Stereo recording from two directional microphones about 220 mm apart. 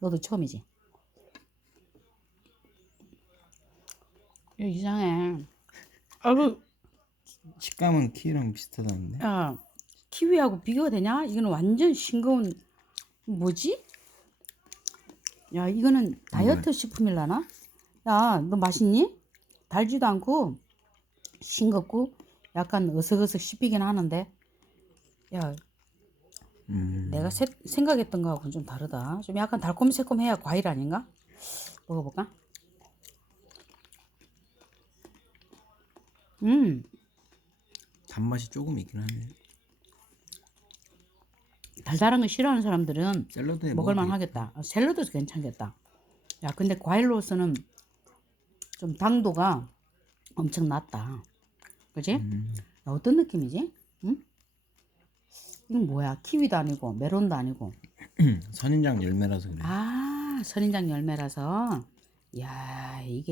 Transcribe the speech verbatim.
너도 처음이지? 이상해. 아이고. 식감은 키위랑 비슷하다는데? 야, 키위하고 비교가 되냐? 이거는 완전 싱거운. 뭐지? 야, 이거는 다이어트 음. 식품일라나? 야, 너 맛있니? 달지도 않고 싱겁고 약간 어석어석 씹히긴 하는데, 야, 음. 내가 세, 생각했던 거하고는 좀 다르다. 좀 약간 달콤새콤해야 과일 아닌가? 먹어볼까? 음, 단맛이 조금 있긴 하네. 달달한 거 싫어하는 사람들은 샐러드에 먹을만 하겠다. 아, 샐러드도 괜찮겠다. 야, 근데 과일로서는 좀 당도가 엄청 낮다. 그치? 음. 야, 어떤 느낌이지? 응? 이건 뭐야? 키위도 아니고 메론도 아니고 선인장 열매라서 그래. 아, 선인장 열매라서. 야, 이게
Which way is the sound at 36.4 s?
5° right (ahead or behind).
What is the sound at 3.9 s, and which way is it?
Chewing, 5° right (ahead or behind).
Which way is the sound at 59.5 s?
5° right (ahead or behind).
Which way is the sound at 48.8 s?
15° right (ahead or behind).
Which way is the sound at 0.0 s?
10° right (ahead or behind).